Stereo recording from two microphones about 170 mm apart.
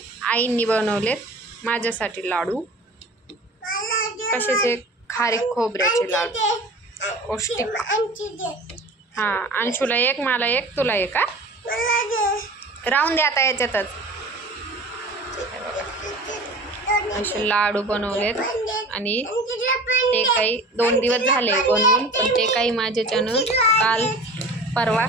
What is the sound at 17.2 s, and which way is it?
A woman's voice, 10° left (ahead or behind).